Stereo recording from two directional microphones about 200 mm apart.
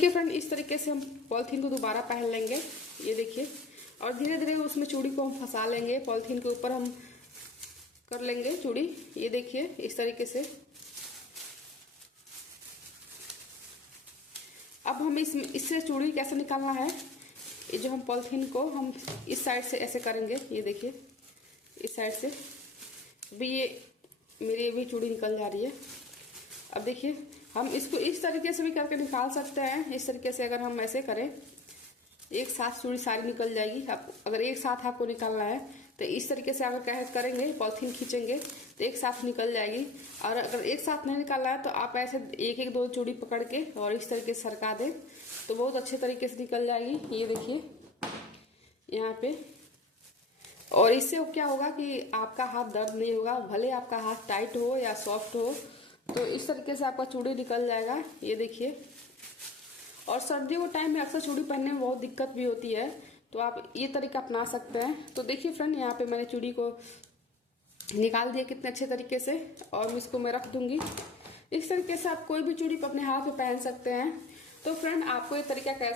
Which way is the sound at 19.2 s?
35° left (ahead or behind).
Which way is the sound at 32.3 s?
35° left (ahead or behind).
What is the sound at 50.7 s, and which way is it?
A woman's voice, 35° left (ahead or behind).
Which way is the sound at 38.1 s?
35° left (ahead or behind).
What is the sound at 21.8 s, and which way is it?
Speech, 35° left (ahead or behind).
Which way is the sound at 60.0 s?
30° left (ahead or behind).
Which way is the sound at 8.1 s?
35° left (ahead or behind).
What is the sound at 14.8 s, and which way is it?
Speech, 35° left (ahead or behind).